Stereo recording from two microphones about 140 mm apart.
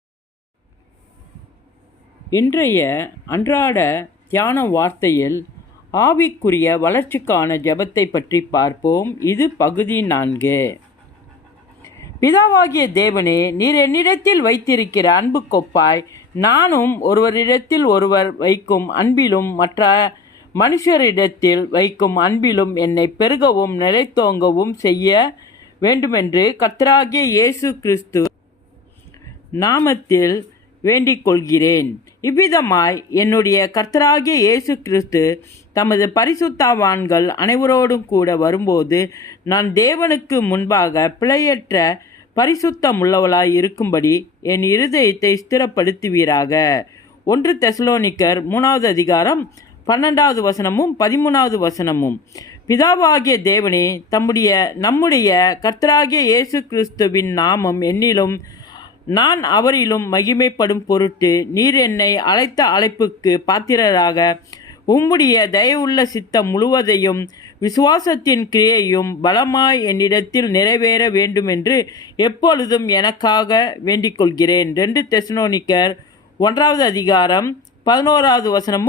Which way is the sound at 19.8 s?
25° left (ahead or behind).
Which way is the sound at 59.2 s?
30° left (ahead or behind).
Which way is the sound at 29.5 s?
25° left (ahead or behind).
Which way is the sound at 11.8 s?
20° left (ahead or behind).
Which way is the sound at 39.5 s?
25° left (ahead or behind).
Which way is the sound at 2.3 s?
20° left (ahead or behind).